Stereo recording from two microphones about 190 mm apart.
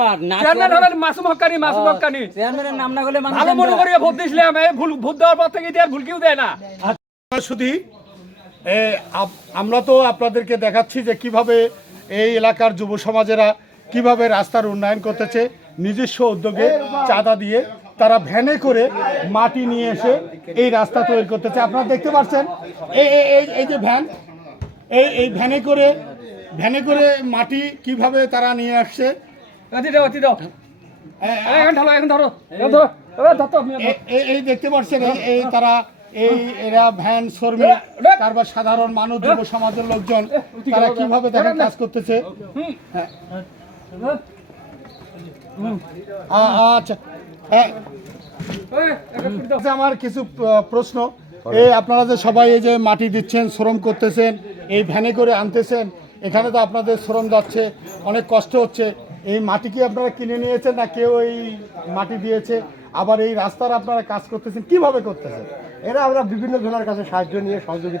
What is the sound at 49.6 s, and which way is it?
A man's voice, 15° right (ahead or behind).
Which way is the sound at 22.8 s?
25° right (ahead or behind).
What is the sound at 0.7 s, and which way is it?
A man's voice, 10° left (ahead or behind).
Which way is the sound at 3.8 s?
Centre (ahead or behind).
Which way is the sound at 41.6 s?
45° right (ahead or behind).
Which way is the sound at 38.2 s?
50° right (ahead or behind).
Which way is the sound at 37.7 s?
30° right (ahead or behind).